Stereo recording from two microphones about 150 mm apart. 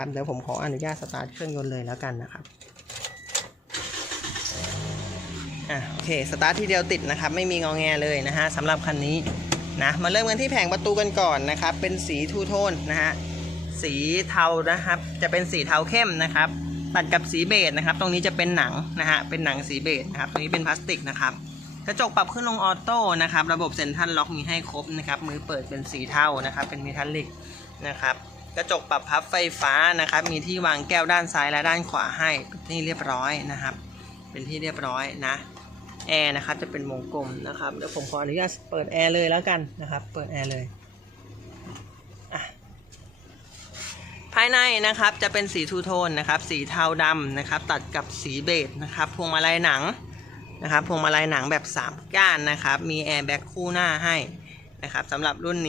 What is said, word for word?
เดี๋ยวผมขออนุญาตสตาร์ทเครื่องยนต์เลยแล้วกันนะครับอ่ะโอเคสตาร์ททีเดียวติดนะครับไม่มีงอแงเลยนะฮะสำหรับคันนี้นะมาเริ่มกันที่แผงประตูกันก่อนนะครับเป็นสีทูโทนนะฮะสีเทานะครับจะเป็นสีเทาเข้มนะครับตัดกับสีเบจนะครับตรงนี้จะเป็นหนังนะฮะเป็นหนังสีเบจนะครับตรงนี้เป็นพลาสติกนะครับกระจกปรับขึ้นลงออโต้นะครับระบบเซ็นทรัลล็อกมีให้ครบนะครับมือเปิดเป็นสีเทานะครับเป็นเมทัลลิกนะครับกระจกปรับพับไฟฟ้านะครับมีที่วางแก้วด้านซ้ายและด้านขวาให้เป็นที่เรียบร้อยนะครับเป็นที่เรียบร้อยนะแอร์นะครับจะเป็นวงกลมนะครับเดี๋ยวผมขออนุญาตเปิดแอร์เลยแล้วกันนะครับเปิดแอร์เลยภายในนะครับจะเป็นสีทูโทนนะครับสีเทาดำนะครับตัดกับสีเบจนะครับพวงมาลัยหนังนะครับพวงมาลัยหนังแบบสามก้านนะครับมีแอร์แบ็คคู่หน้าให้นะครับสำหรับรุ่นนี้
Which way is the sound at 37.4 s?
35° right (ahead or behind).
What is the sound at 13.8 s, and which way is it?
Speech, 10° right (ahead or behind).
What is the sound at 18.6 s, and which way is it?
Speech, 5° right (ahead or behind).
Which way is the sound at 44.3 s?
5° right (ahead or behind).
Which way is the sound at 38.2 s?
60° right (ahead or behind).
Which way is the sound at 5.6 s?
5° left (ahead or behind).